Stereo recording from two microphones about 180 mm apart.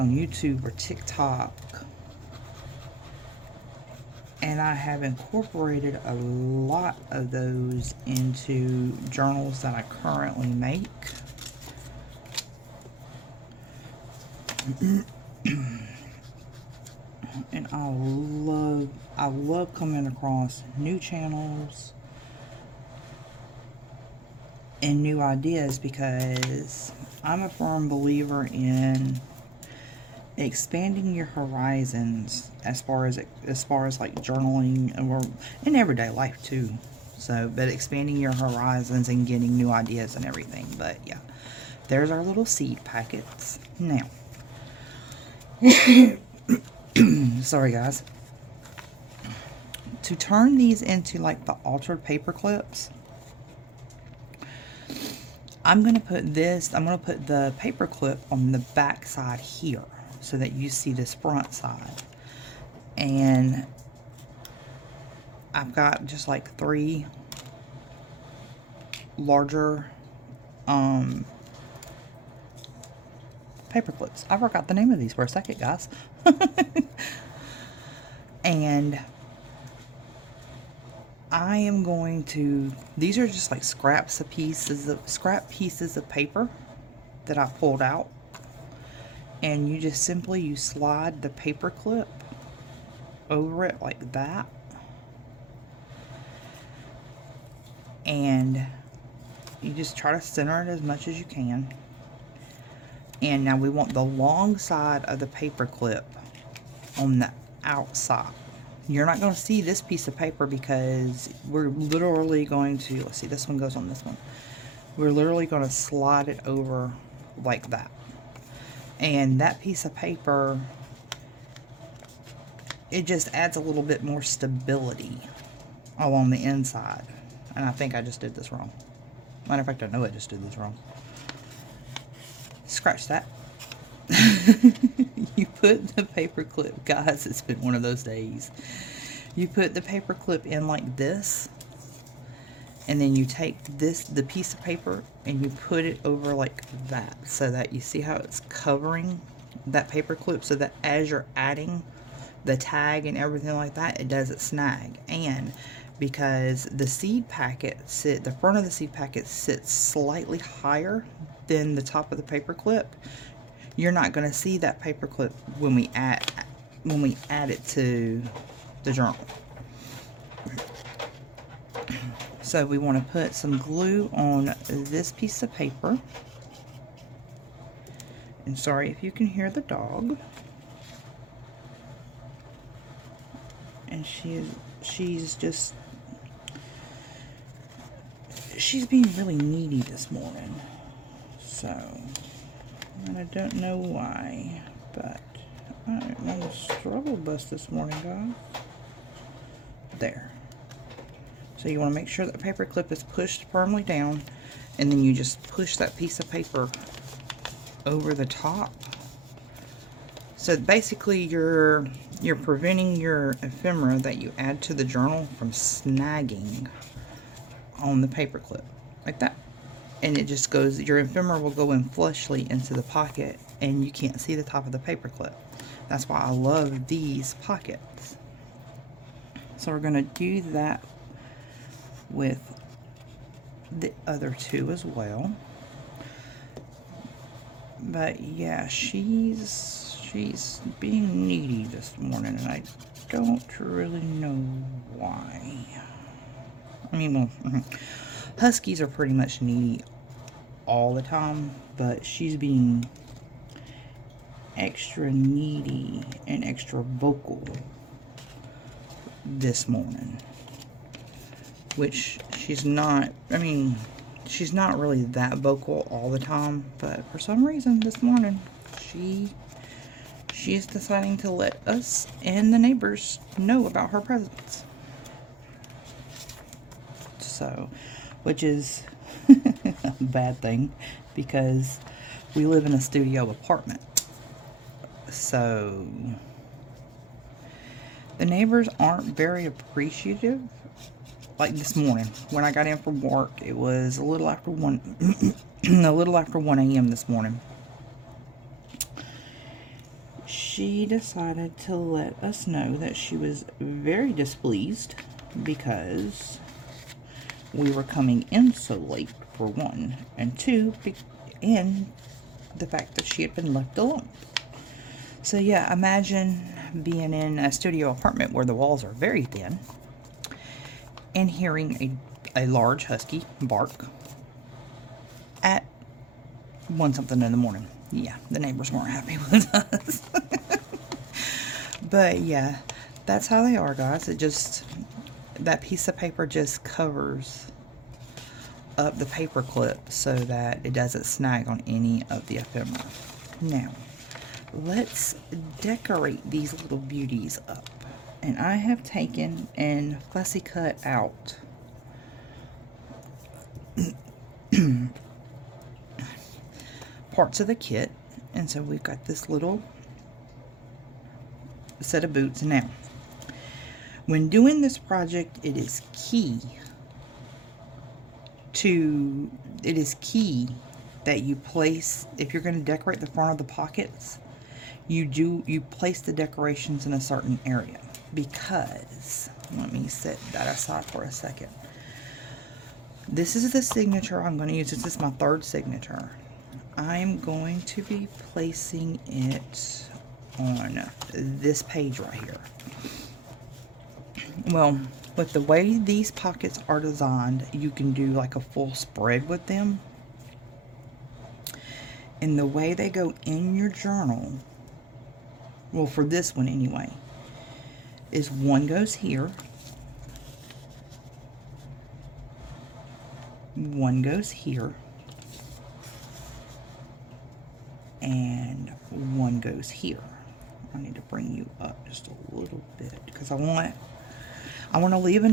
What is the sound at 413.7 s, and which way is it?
Speech, 55° right (ahead or behind).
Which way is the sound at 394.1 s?
70° right (ahead or behind).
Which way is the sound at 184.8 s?
45° right (ahead or behind).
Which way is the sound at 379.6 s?
70° right (ahead or behind).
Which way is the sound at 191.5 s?
50° right (ahead or behind).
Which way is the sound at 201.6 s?
50° right (ahead or behind).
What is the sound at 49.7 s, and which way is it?
Speech, 65° right (ahead or behind).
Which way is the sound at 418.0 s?
50° right (ahead or behind).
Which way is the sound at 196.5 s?
50° right (ahead or behind).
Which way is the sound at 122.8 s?
60° right (ahead or behind).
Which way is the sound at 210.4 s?
70° right (ahead or behind).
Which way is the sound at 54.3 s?
60° right (ahead or behind).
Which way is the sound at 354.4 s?
60° right (ahead or behind).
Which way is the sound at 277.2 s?
55° right (ahead or behind).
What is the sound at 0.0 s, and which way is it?
Speech, 60° right (ahead or behind).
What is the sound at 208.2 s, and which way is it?
Speech, 70° right (ahead or behind).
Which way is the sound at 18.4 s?
50° right (ahead or behind).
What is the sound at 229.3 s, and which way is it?
Speech, 60° right (ahead or behind).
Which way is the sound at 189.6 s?
50° right (ahead or behind).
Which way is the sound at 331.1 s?
65° right (ahead or behind).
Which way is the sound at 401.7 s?
60° right (ahead or behind).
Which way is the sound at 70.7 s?
55° right (ahead or behind).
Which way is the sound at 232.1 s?
50° right (ahead or behind).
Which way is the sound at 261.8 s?
65° right (ahead or behind).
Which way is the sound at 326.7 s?
65° right (ahead or behind).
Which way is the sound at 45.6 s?
65° right (ahead or behind).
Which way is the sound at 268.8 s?
60° right (ahead or behind).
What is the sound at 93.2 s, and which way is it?
Speech, 60° right (ahead or behind).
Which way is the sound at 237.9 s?
60° right (ahead or behind).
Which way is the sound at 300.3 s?
45° right (ahead or behind).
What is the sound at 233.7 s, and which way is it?
Speech, 60° right (ahead or behind).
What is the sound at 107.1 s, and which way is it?
Speech, 65° right (ahead or behind).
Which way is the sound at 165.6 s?
65° right (ahead or behind).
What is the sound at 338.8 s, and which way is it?
Speech, 60° right (ahead or behind).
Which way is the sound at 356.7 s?
70° right (ahead or behind).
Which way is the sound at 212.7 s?
70° right (ahead or behind).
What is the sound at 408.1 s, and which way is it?
Speech, 55° right (ahead or behind).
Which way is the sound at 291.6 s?
55° right (ahead or behind).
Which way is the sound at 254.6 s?
45° right (ahead or behind).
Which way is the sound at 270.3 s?
55° right (ahead or behind).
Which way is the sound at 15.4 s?
55° right (ahead or behind).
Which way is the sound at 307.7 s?
50° right (ahead or behind).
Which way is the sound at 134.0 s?
60° right (ahead or behind).